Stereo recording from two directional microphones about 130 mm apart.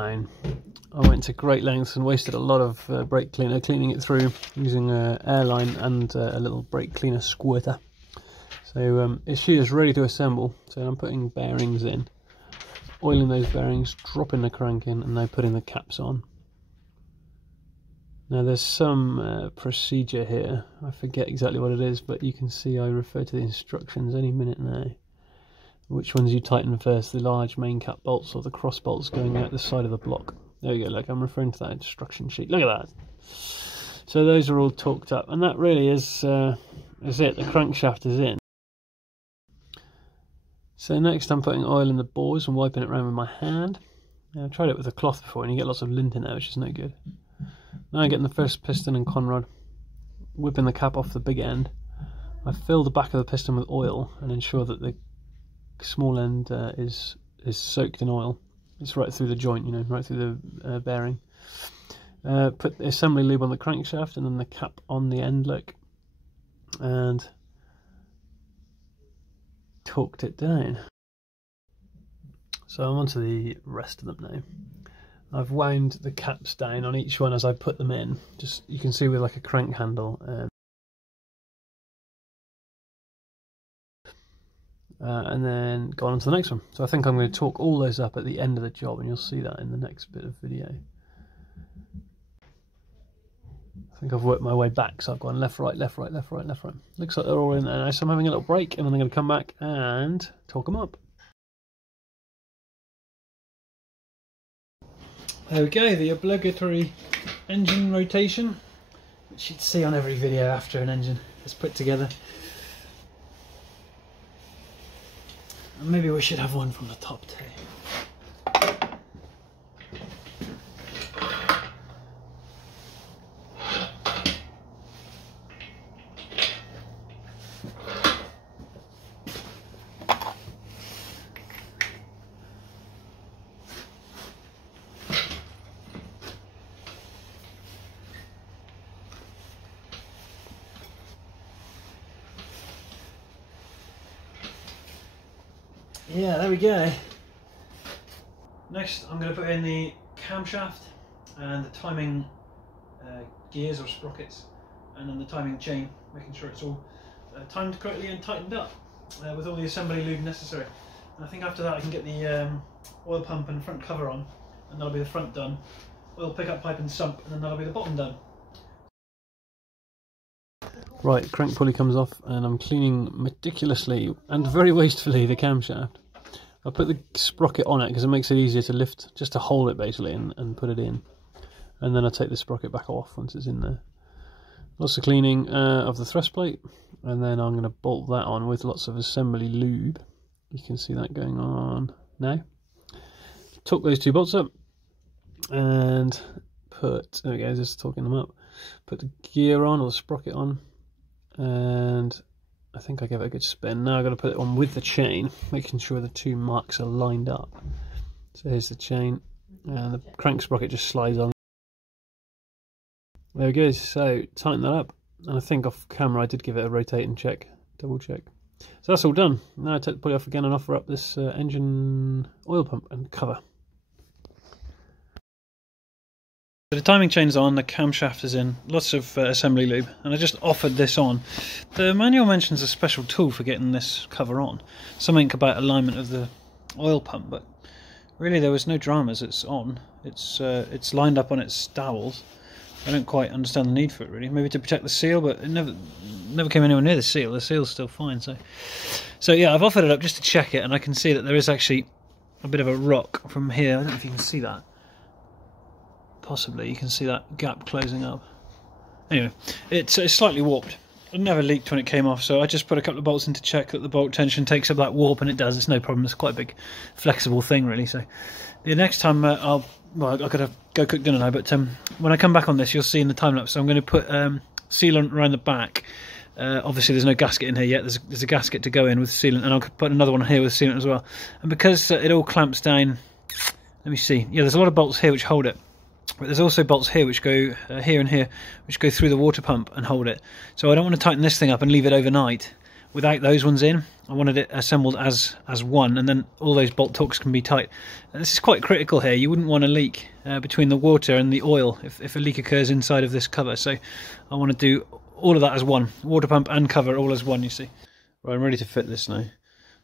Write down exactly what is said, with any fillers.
I went to great lengths and wasted a lot of uh, brake cleaner cleaning it through using an airline and uh, a little brake cleaner squirter. So um, she is ready to assemble. So I'm putting bearings in, oiling those bearings, dropping the crank in, and now putting the caps on. Now there's some uh, procedure here, I forget exactly what it is, but you can see I refer to the instructions any minute now. Which ones you tighten first, the large main cap bolts or the cross bolts going out the side of the block. There you go, look, I'm referring to that instruction sheet. Look at that. So those are all torqued up, and that really is, uh, is it. The crankshaft is in. So next I'm putting oil in the bores and wiping it around with my hand. Now, I tried it with a cloth before and you get lots of lint in there, which is no good. Now I'm getting the first piston and conrod, whipping the cap off the big end. I fill the back of the piston with oil and ensure that the small end uh, is is soaked in oil. It's right through the joint, you know, right through the uh, bearing. Uh, put the assembly lube on the crankshaft and then the cap on the end, look, and torqued it down. So I'm on to the rest of them now. I've wound the caps down on each one as I put them in. Just you can see with like a crank handle. Um, Uh, and then go on to the next one. So I think I'm going to torque all those up at the end of the job, and you'll see that in the next bit of video. I think I've worked my way back, so I've gone left, right, left, right, left, right, left, right. Looks like they're all in there now, so I'm having a little break, and then I'm going to come back and torque them up. There we go, the obligatory engine rotation, which you'd see on every video after an engine is put together. Maybe we should have one from the top too. Yeah, there we go. Next I'm going to put in the camshaft and the timing uh, gears or sprockets, and then the timing chain, making sure it's all uh, timed correctly and tightened up uh, with all the assembly lube necessary. And I think after that I can get the um, oil pump and front cover on, and that'll be the front done. Oil pickup pipe and sump, and then that'll be the bottom done. Right, crank pulley comes off, and I'm cleaning meticulously and very wastefully the camshaft. I put the sprocket on it because it makes it easier to lift, just to hold it basically and, and put it in. And then I take the sprocket back off once it's in there. Lots of cleaning uh, of the thrust plate, and then I'm going to bolt that on with lots of assembly lube. You can see that going on now. Took those two bolts up and put, there we go, just torquing them up. Put the gear on, or the sprocket on, and I think I gave it a good spin. Now I've got to put it on with the chain, making sure the two marks are lined up. So here's the chain, and the crank sprocket just slides on. There we go, so tighten that up, and I think off camera I did give it a rotate and check, double check. So that's all done. Now I take the pulley off again and offer up this uh, engine oil pump and cover. So the timing chain's on, the camshaft is in, lots of uh, assembly lube, and I just offered this on. The manual mentions a special tool for getting this cover on, something about alignment of the oil pump, but really there was no dramas. It's on, it's uh, it's lined up on its dowels. I don't quite understand the need for it really. Maybe to protect the seal, but it never never came anywhere near the seal. The seal's still fine. So, so yeah, I've offered it up just to check it, and I can see that there is actually a bit of a rock from here. I don't know if you can see that. Possibly you can see that gap closing up. Anyway, it's, it's slightly warped. It never leaked when it came off, so I just put a couple of bolts in to check that the bolt tension takes up that warp, and it does. It's no problem. It's quite a big, flexible thing, really. So the next time uh, I'll, well, I've got to go cook dinner now, but um, when I come back on this, you'll see in the time lapse. So I'm going to put um, sealant around the back. Uh, obviously, there's no gasket in here yet. There's a, there's a gasket to go in with sealant, and I'll put another one here with sealant as well. And because uh, it all clamps down, let me see. Yeah, there's a lot of bolts here which hold it. But there's also bolts here which go uh, here and here, which go through the water pump and hold it. So I don't want to tighten this thing up and leave it overnight without those ones in. I wanted it assembled as as one, and then all those bolt torques can be tight. And this is quite critical here. You wouldn't want a leak uh, between the water and the oil if, if a leak occurs inside of this cover. So I want to do all of that as one. Water pump and cover all as one, you see. Right, I'm ready to fit this now.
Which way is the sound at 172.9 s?
25° right (ahead or behind).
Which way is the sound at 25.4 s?
40° right (ahead or behind).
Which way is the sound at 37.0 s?
45° right (ahead or behind).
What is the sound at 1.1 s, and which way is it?
Speech, 40° right (ahead or behind).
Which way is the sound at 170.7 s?
30° right (ahead or behind).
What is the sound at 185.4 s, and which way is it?
Speech, 40° right (ahead or behind).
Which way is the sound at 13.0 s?
35° right (ahead or behind).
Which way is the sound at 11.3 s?
50° right (ahead or behind).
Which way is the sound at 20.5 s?
30° right (ahead or behind).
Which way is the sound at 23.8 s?
35° right (ahead or behind).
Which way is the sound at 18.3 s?
40° right (ahead or behind).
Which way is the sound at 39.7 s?
30° right (ahead or behind).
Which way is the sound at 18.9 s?
25° right (ahead or behind).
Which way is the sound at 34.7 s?
30° right (ahead or behind).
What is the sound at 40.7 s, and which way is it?
Speech, 35° right (ahead or behind).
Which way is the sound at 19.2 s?
40° right (ahead or behind).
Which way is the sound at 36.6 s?
25° right (ahead or behind).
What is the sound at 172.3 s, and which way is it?
Speech, 45° right (ahead or behind).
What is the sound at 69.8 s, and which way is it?
Speech, 30° right (ahead or behind).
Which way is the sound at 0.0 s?
25° right (ahead or behind).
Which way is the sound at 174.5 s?
30° right (ahead or behind).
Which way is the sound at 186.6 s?
25° right (ahead or behind).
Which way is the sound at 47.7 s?
35° right (ahead or behind).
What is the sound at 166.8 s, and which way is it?
Speech, centre (ahead or behind).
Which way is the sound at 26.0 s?
45° right (ahead or behind).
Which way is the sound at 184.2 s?
30° right (ahead or behind).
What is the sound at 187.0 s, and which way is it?
Speech, 40° right (ahead or behind).